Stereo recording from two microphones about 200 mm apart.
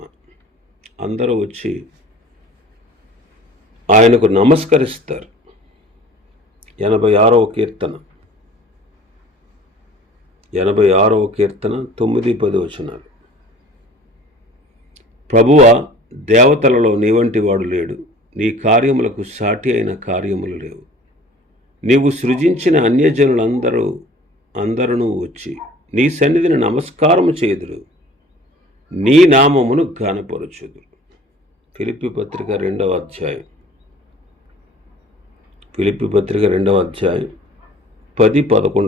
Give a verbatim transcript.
అందరూ వచ్చి ఆయనకు నమస్కరిస్తారు. ఎనభై ఆరవ కీర్తన ఎనభై ఆరవ కీర్తన తొమ్మిది పది వచనాలు. ప్రభువా, దేవతలలో నీ వంటి వాడు లేడు, నీ కార్యములకు సాటి అయిన కార్యములు లేవు. నీవు సృజించిన అన్యజనులందరూ అందరూ వచ్చి నీ సన్నిధిని నమస్కారము చేయుదురు, నీ నామమును ఘనపరచుదురు. ఫిలిప్పీ పత్రిక రెండవ అధ్యాయం ఫిలిప్పీ పత్రిక రెండవ అధ్యాయం పది పదకొండు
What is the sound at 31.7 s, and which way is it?
Speech, 30° right (ahead or behind).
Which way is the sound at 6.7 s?
30° right (ahead or behind).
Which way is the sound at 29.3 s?
35° right (ahead or behind).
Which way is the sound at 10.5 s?
30° right (ahead or behind).